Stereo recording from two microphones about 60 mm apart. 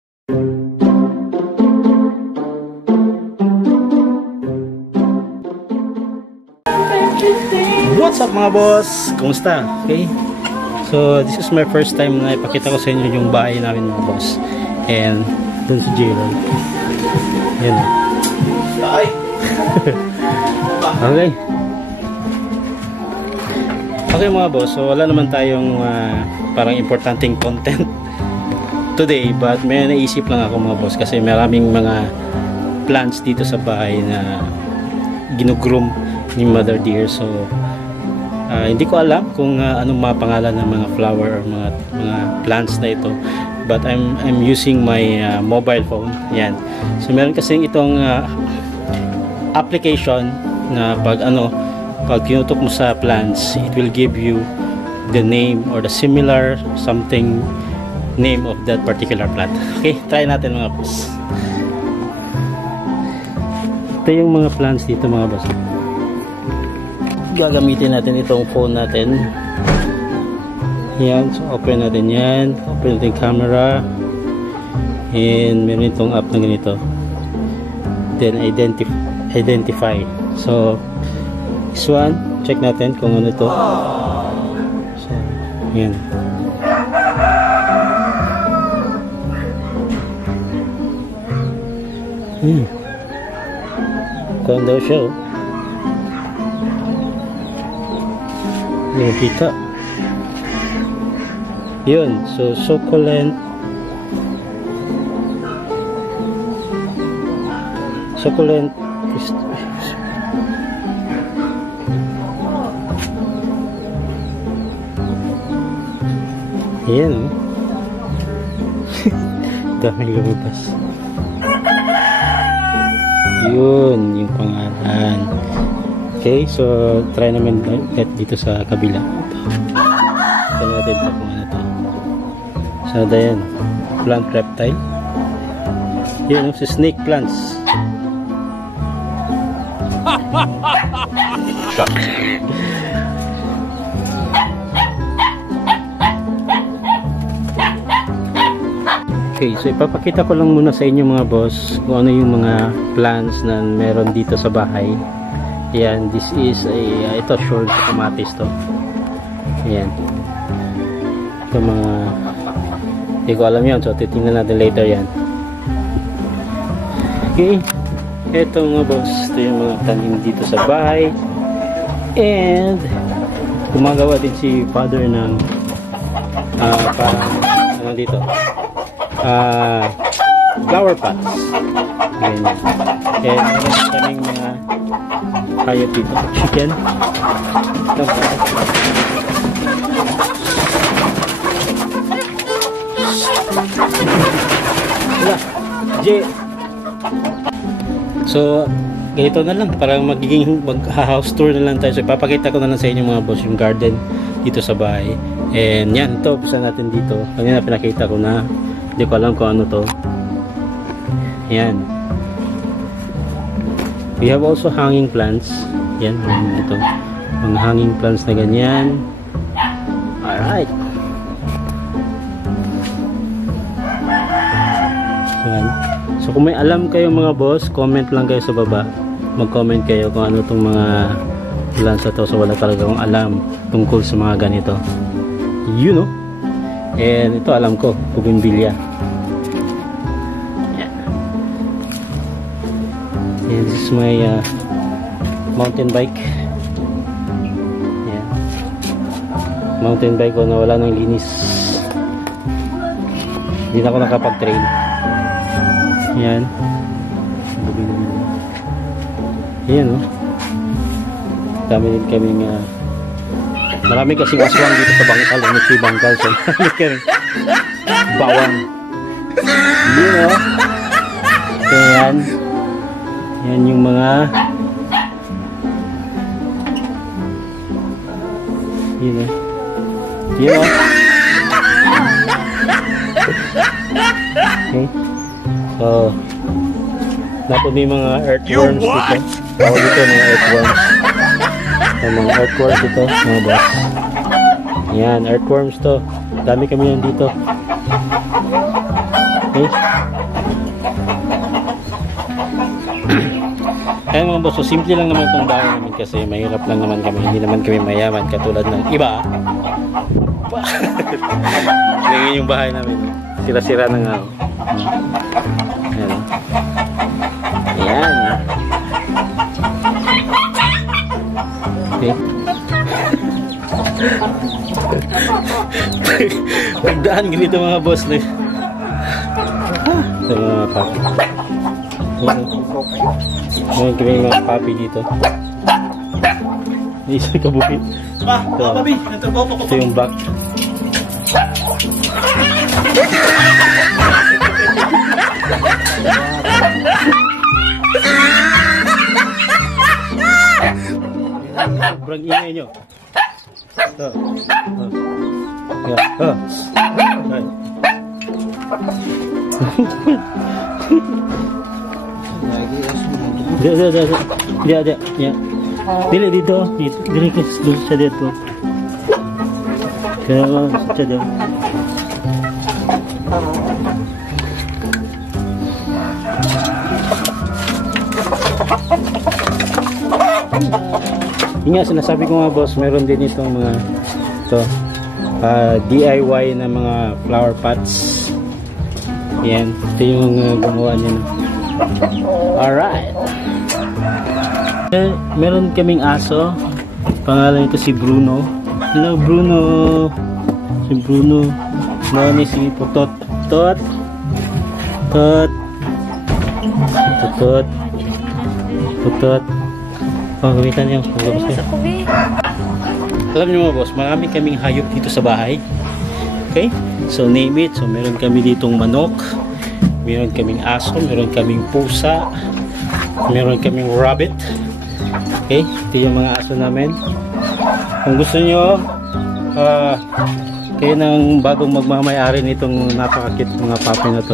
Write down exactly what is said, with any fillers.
What's up mga boss? Kumusta? Okay? So, this is my first time na ipakita ko sa inyo yung bahay namin mga boss. And, dun si J-Roy. Yan. Okay. Okay mga boss, so wala naman tayong uh, parang importanteng content today, but may naisip lang ako mga boss kasi maraming mga plants dito sa bahay na ginugroom ni Mother Dear. So uh, hindi ko alam kung uh, anong mga pangalan ng mga flower or mga mga plants na ito, but I'm I'm using my uh, mobile phone. Yan. So meron kasi itong uh, application na pag ano pag kinutok mo sa plants, it will give you the name or the similar something name of that particular plant. Okay, try natin mga boss. Ito yung mga plants dito mga boss. Gagamitin natin itong phone natin. Yan, so open natin yan. Open natin camera. And meron itong app na ganito. Then identify. Identify. So this one, check natin kung ano ito. So, yan. Hmm. Kung daw siya, oh. Hindi mo kita. Yun. So, succulent. Succulent. Ayan, oh. Daming lumabas. Yun, yung pangalan. Okay, so try naman dito sa kabila. Ito natin ito kung ano ito. So, ayan. Plant reptile. Yun, si snake plants. Okay, so ipapakita ko lang muna sa inyo mga boss kung ano yung mga plants na meron dito sa bahay. Ayan, this is a, uh, ito short kamatis to. Ayan. Ito mga, hindi ko alam yun, so titingnan natin later yan. Okay, ito mga boss, ito yung mga tanim dito sa bahay. And, gumagawa din si father ng, uh, parang, ano dito? Uh, flower pots. Ganyan. And meron kaming mga hayop dito. Chicken. Wala. J. So, ganito na lang. Parang magiging mag-house tour na lang tayo. So, ipapakita ko na lang sa inyo mga boss yung garden dito sa bahay. And yan, ito. Pusa natin dito. Kanina pinakita ko na. Hindi ko alam kung ano to. Yan. We have also hanging plants. Yan. Ito. Mga hanging plants na ganyan. Alright. So, so kung may alam kayo mga boss, comment lang kayo sa baba. Mag-comment kayo kung ano itong mga plants na to. So wala talaga akong alam tungkol sa mga ganito. You know. And ito alam ko, bougainvillea. Yan. And this is my uh, mountain bike. Yan. Mountain bike ko na wala ng linis. Hindi na ako nakapag-train. Yan. Yan, oh. Dami din kaming uh, marami kasing aswang dito sa Bangkal. Ano si Bangkal? So, bawang. Yan, oh. Yan. Yan yung mga yan, oh. Yan, oh. Okay. So, dapat may mga earthworms dito. Tawag dito mga earthworms. So, mga earthworms dito, mga boss. Yan, earthworms to. Dami kami yan dito. Okay. Ayan mga boss, so simple lang naman itong bahay namin kasi mahirap lang naman kami. Hindi naman kami mayaman katulad ng iba. Ganyan yung bahay namin. Sira-sira na nga. Ayan. Ayan. Okay. Pagdaan ganito mga boss na. Ito mga papi. Ngayon kami mga papi dito. Isa kabuki. Ito yung back. Sobrang ingay nyo. Oh. Oh. Yeah. Oh. Right. Dia, dia, dia, dia, dia, dia. Dili dito, dito, dili ka dulu sa dito. Kaya sa dito. Yung nga, sinasabi ko nga boss, meron din itong mga ito, uh, D I Y na mga flower pots. Yan, ito yung uh, gumawa niya. Alright. Eh, meron kaming aso. Pangalan ito si Bruno. Hello Bruno. Si Bruno. Ano si Putot. Tot. Tot. Si Putot. Putot. Pagamitan niyo. Alam niyo mga boss, marami kaming hayop dito sa bahay. Okay? So name it. So meron kami ditong manok. Meron kaming aso. Meron kaming pusa. Meron kaming rabbit. Okay? Ito yung mga aso namin. Kung gusto niyo uh, kayo ng bagong magmamayari nitong napakakit mga papi na to.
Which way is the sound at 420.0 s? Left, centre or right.
Centre.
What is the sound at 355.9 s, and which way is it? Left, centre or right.
Music, right.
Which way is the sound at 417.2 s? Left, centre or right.
Centre.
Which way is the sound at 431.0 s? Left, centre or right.
Right.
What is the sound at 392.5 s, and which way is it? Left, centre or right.
Speech, left.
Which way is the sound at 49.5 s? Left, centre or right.
Centre.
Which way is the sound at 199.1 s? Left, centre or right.
Right.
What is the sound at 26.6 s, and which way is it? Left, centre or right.
Speech, centre.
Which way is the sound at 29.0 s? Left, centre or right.
Centre.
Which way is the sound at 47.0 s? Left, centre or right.
Centre.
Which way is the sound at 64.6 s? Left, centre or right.
Left.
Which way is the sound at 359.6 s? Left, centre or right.
Right.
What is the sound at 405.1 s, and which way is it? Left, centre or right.
Speech, left.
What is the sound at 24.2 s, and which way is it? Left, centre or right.
Speech, centre.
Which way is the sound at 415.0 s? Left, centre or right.
Centre.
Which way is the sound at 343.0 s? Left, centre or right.
Centre.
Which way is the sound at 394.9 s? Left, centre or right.
Left.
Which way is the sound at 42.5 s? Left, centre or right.
Centre.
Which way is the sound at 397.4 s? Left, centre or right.
Centre.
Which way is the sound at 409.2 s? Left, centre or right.
Left.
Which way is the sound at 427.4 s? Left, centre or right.
Left.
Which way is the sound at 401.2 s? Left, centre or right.
Left.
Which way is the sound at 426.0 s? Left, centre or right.
Right.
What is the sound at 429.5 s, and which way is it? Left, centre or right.
Music, left.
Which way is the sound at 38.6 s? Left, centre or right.
Centre.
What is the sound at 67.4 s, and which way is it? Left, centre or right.
Speech, left.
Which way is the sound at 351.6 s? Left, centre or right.
Left.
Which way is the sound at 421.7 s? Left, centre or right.
Right.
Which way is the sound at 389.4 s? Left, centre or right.
Left.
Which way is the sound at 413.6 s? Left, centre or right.
Centre.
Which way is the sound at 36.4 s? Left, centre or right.
Centre.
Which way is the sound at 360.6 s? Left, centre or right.
Left.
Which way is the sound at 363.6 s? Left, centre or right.
Left.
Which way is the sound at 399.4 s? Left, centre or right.
Left.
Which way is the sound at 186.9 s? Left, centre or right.
Left.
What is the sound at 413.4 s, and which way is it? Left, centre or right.
Speech, centre.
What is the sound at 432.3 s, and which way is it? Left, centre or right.
Speech, left.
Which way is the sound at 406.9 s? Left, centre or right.
Right.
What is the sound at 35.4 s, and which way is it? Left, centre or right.
Speech, centre.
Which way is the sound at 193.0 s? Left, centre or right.
Right.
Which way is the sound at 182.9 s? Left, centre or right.
Left.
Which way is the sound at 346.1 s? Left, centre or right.
Centre.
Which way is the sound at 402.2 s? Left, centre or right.
Right.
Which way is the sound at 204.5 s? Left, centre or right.
Centre.